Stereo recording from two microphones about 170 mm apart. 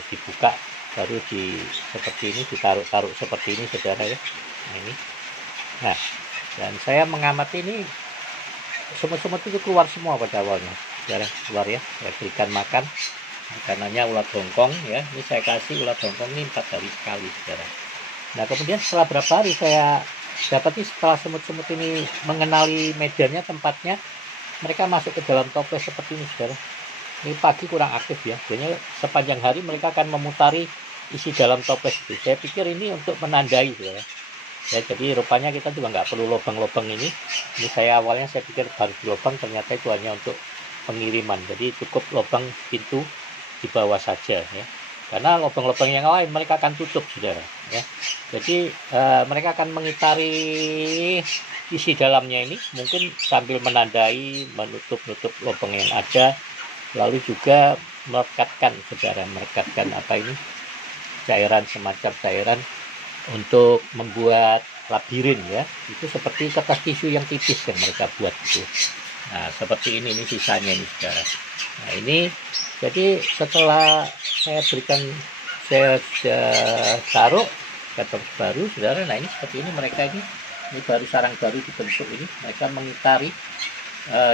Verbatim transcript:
dibuka baru di seperti ini, ditaruh-taruh seperti ini saudara ya. Nah, ini. Nah, dan saya mengamati ini semut-semut itu keluar semua pada awalnya, saudara, keluar ya. Saya berikan makan, makanannya ulat hongkong ya. Ini saya kasih ulat hongkong ini empat hari sekali, saudara. Nah, kemudian setelah berapa hari saya dapati setelah semut-semut ini mengenali medannya, tempatnya, mereka masuk ke dalam toples seperti ini, saudara. Ini pagi kurang aktif ya, biasanya sepanjang hari mereka akan memutari isi dalam toples itu. Saya pikir ini untuk menandai, saudara. Ya, jadi rupanya kita juga nggak perlu lubang-lubang ini. Ini saya awalnya saya pikir harus lubang, ternyata itu hanya untuk pengiriman. Jadi cukup lubang pintu di bawah saja ya. Karena lubang-lubang yang lain mereka akan tutup, saudara. Ya, jadi uh, mereka akan mengitari isi dalamnya ini, mungkin sambil menandai, menutup-nutup lubang yang ada, lalu juga merekatkan, saudara, merekatkan apa ini, cairan, semacam cairan untuk membuat labirin ya. Itu seperti kertas tisu yang tipis yang mereka buat itu. Nah, seperti ini, ini sisanya ini, saudara. Nah, ini jadi setelah saya berikan, saya, saya taruh katalog baru, saudara. Nah, ini seperti ini mereka ini, ini baru sarang baru dibentuk ini, mereka mengitari uh,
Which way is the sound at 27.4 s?
30° right (ahead or behind).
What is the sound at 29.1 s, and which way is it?
Speech, 25° right (ahead or behind).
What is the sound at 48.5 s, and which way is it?
Speech, 20° right (ahead or behind).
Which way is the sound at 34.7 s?
35° right (ahead or behind).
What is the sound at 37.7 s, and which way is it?
Speech, 25° right (ahead or behind).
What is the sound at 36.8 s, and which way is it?
Speech, 35° right (ahead or behind).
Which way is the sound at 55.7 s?
35° right (ahead or behind).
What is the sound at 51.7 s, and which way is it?
Speech, 35° right (ahead or behind).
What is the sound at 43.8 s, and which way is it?
Speech, 25° right (ahead or behind).